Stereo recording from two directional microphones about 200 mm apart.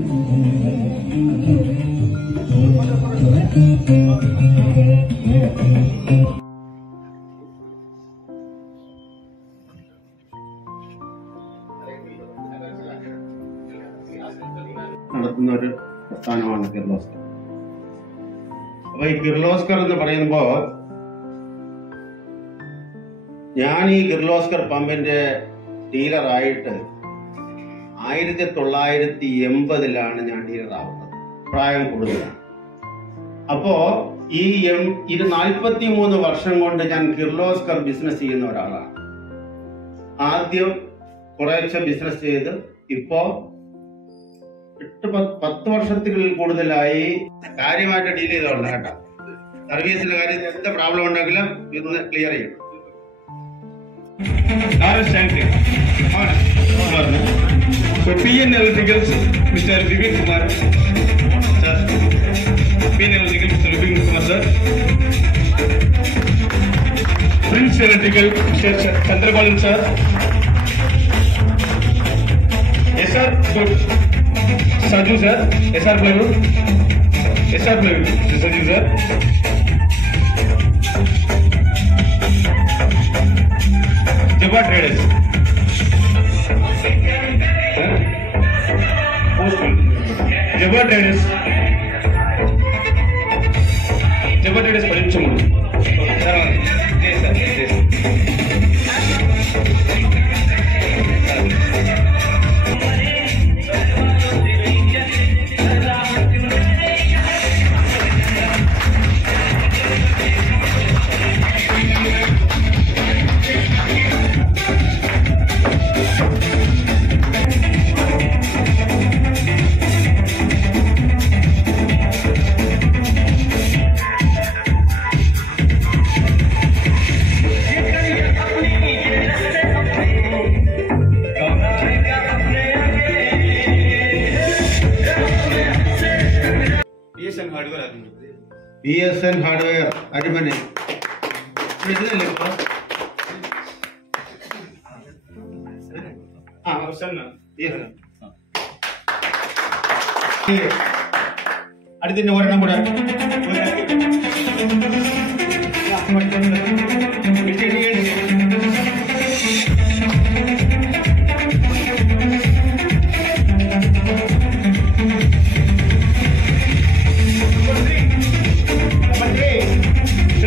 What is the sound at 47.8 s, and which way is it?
Speech, 60° left (ahead or behind).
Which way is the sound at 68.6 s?
45° left (ahead or behind).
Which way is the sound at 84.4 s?
15° left (ahead or behind).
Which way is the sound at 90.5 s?
50° left (ahead or behind).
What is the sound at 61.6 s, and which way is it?
Music, 60° left (ahead or behind).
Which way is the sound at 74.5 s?
50° left (ahead or behind).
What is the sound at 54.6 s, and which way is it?
Speech, 60° left (ahead or behind).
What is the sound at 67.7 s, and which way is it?
Music, 60° left (ahead or behind).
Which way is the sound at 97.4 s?
25° left (ahead or behind).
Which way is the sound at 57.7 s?
55° left (ahead or behind).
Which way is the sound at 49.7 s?
50° left (ahead or behind).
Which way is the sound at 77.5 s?
50° left (ahead or behind).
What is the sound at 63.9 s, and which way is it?
Music, 55° left (ahead or behind).